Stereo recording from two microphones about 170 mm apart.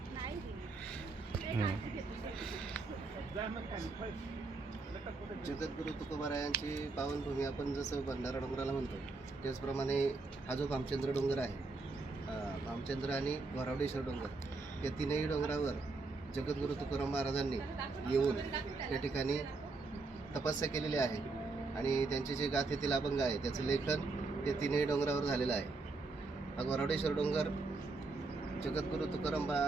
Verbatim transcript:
जगद्गुरु तुकोबारायांची पावनभूमी आपण जसं भंडारा डोंगराला म्हणतो, त्याचप्रमाणे हा जो भामचंद्र डोंगर आहे, भामचंद्र आणि गोरावडेश्वर डोंगर या तीनही डोंगरावर जगद्गुरु तुकाराम महाराजांनी येऊन त्या ठिकाणी तपस्या केलेली आहे आणि त्यांचे जे गाथेतील अभंग आहे त्याचं लेखन ते तीनही डोंगरावर झालेलं आहे. हा गोरावडेश्वर डोंगर जगद्गुरु तुकाराम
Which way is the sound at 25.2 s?
40° left (ahead or behind).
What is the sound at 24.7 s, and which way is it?
Speech, 15° left (ahead or behind).